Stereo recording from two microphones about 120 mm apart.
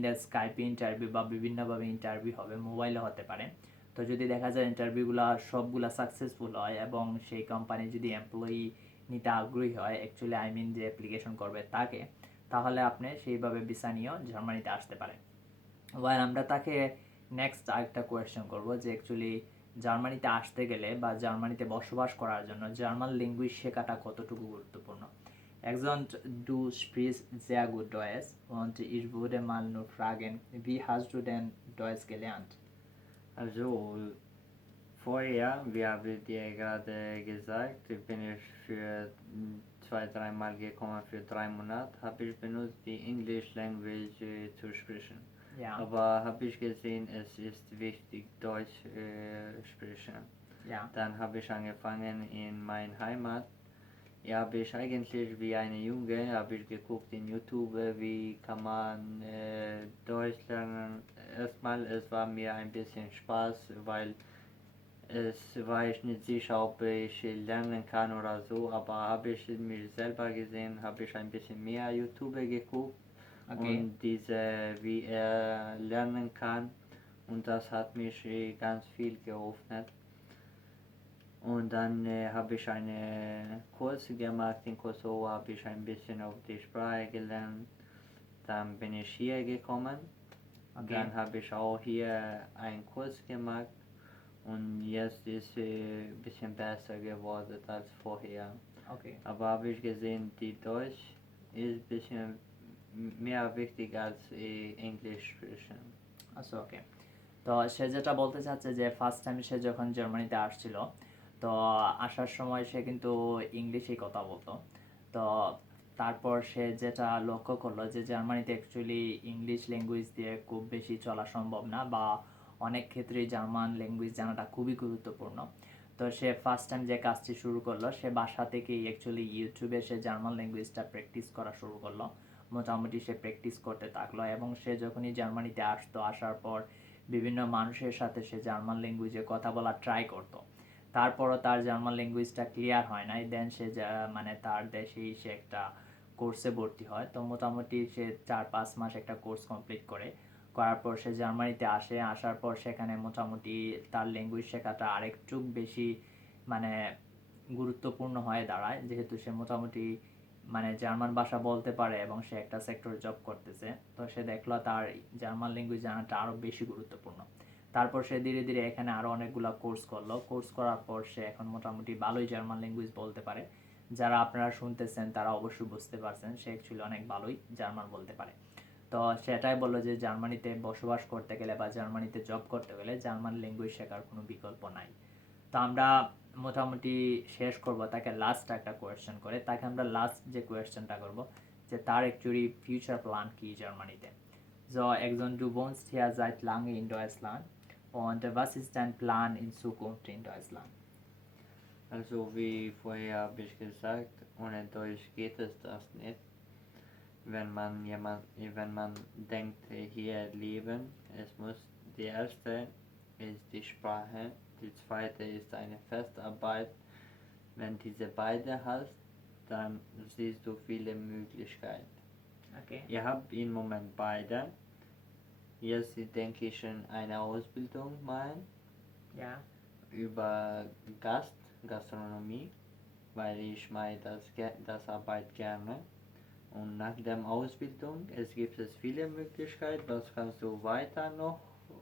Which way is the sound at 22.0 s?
15° right (ahead or behind).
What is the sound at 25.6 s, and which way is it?
Speech, 15° right (ahead or behind).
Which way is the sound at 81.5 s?
10° left (ahead or behind).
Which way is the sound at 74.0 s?
10° left (ahead or behind).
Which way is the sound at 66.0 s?
10° left (ahead or behind).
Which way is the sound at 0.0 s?
15° right (ahead or behind).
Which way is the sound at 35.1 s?
15° left (ahead or behind).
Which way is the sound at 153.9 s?
15° right (ahead or behind).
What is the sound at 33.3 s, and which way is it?
Speech, 15° left (ahead or behind).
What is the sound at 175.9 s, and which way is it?
Speech, 15° right (ahead or behind).